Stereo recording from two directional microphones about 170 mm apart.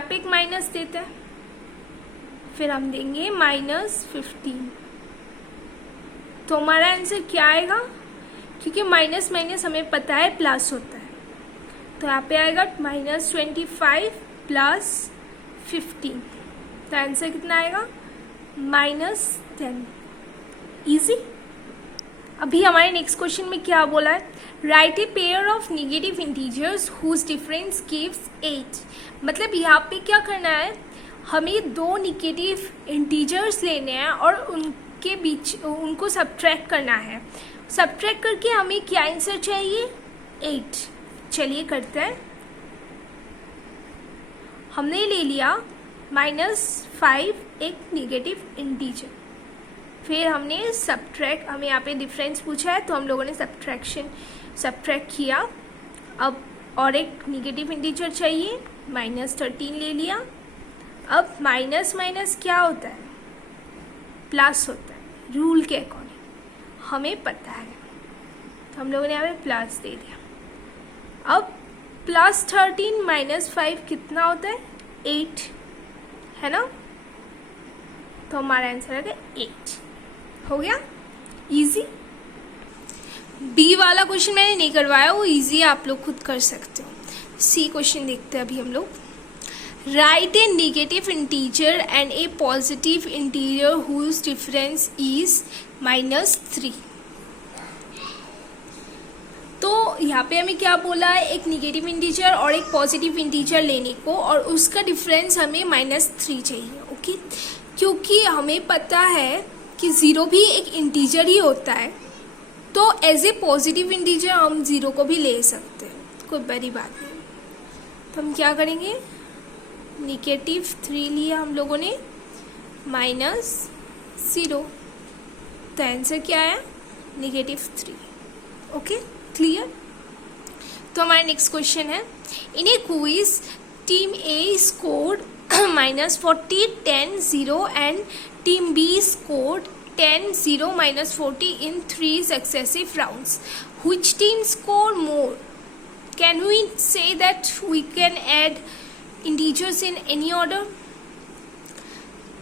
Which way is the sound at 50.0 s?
5° left (ahead or behind).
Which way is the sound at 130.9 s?
15° left (ahead or behind).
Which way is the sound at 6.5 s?
10° left (ahead or behind).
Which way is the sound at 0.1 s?
10° left (ahead or behind).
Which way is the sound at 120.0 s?
20° left (ahead or behind).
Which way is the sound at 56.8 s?
5° left (ahead or behind).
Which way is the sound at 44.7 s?
5° left (ahead or behind).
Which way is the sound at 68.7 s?
5° left (ahead or behind).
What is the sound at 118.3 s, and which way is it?
A woman's voice, 20° left (ahead or behind).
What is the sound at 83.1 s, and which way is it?
A woman's voice, 10° left (ahead or behind).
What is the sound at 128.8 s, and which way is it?
A woman's voice, 15° left (ahead or behind).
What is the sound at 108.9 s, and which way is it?
A woman's voice, 25° left (ahead or behind).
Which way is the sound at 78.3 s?
5° left (ahead or behind).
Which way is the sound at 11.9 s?
10° left (ahead or behind).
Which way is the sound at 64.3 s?
5° left (ahead or behind).